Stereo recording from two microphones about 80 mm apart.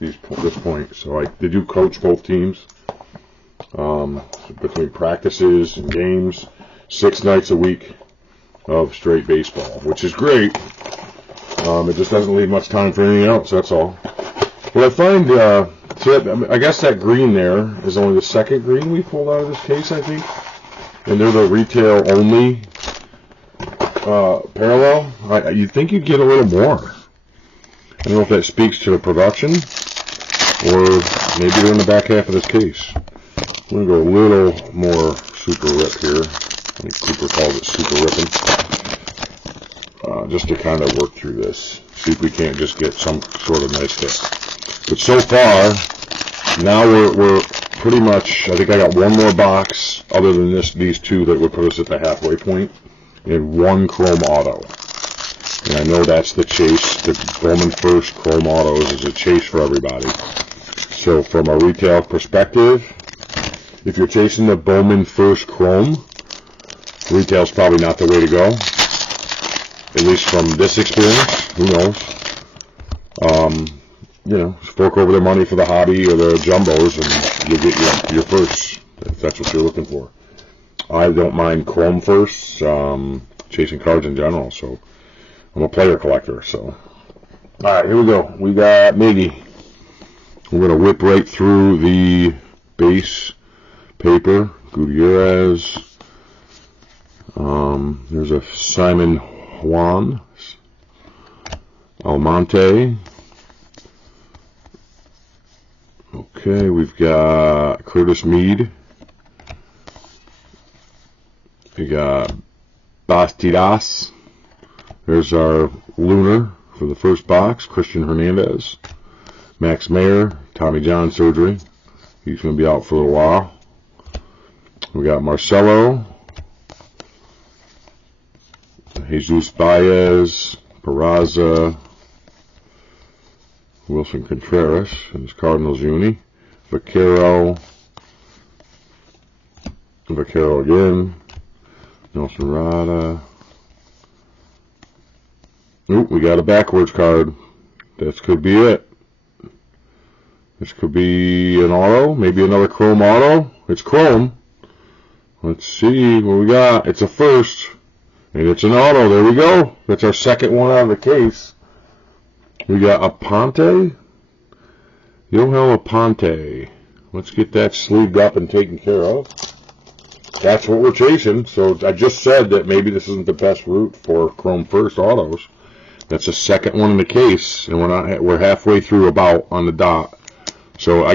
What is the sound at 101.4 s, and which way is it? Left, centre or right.
Camera, centre.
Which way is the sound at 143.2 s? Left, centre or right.
Centre.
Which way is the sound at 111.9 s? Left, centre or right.
Centre.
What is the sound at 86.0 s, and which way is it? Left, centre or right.
Speech, right.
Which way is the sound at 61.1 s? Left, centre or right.
Centre.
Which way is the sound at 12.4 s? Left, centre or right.
Right.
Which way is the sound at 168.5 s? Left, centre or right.
Left.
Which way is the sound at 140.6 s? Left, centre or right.
Right.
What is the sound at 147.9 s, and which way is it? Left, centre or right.
Speech, centre.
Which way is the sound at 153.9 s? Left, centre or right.
Centre.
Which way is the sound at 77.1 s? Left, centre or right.
Centre.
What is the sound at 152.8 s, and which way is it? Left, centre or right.
Speech, centre.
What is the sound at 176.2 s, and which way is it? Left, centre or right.
Speech, centre.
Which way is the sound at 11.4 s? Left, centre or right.
Right.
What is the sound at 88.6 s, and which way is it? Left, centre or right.
A man's voice, centre.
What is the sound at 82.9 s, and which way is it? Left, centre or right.
Speech, centre.